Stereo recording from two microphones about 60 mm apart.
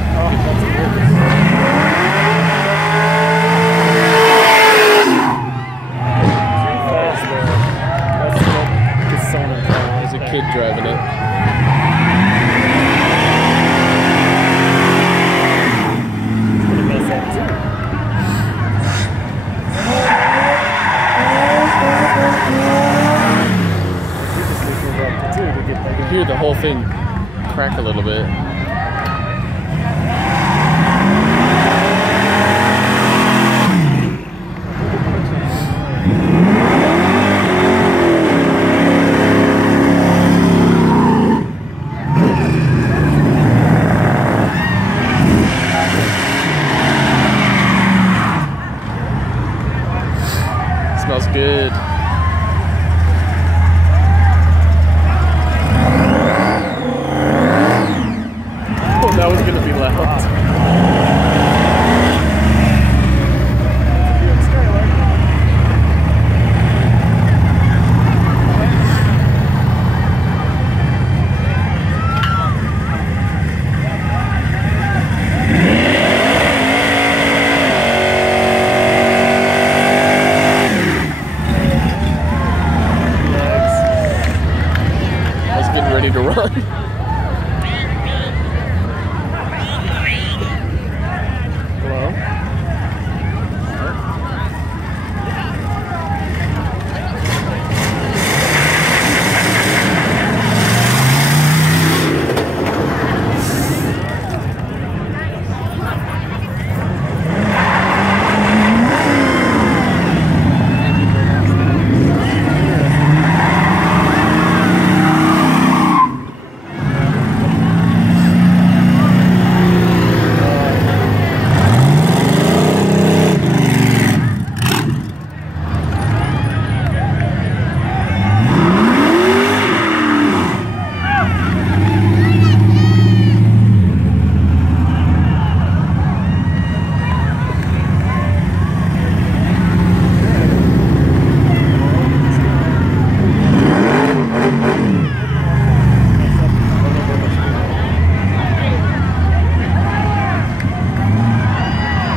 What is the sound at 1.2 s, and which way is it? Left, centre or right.
Vehicle, right.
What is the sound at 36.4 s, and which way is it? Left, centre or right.
Vehicle, right.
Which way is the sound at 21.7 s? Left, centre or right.
Centre.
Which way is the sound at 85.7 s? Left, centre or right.
Right.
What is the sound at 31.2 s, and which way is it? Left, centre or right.
Vehicle, right.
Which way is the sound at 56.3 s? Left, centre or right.
Right.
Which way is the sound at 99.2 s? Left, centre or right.
Centre.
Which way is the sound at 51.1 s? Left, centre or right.
Right.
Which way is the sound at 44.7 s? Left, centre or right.
Right.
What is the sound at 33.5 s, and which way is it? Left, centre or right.
Vehicle, centre.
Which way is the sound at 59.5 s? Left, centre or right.
Right.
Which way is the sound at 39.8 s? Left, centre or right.
Centre.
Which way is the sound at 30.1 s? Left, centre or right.
Right.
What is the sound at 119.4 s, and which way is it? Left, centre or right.
Vehicle, centre.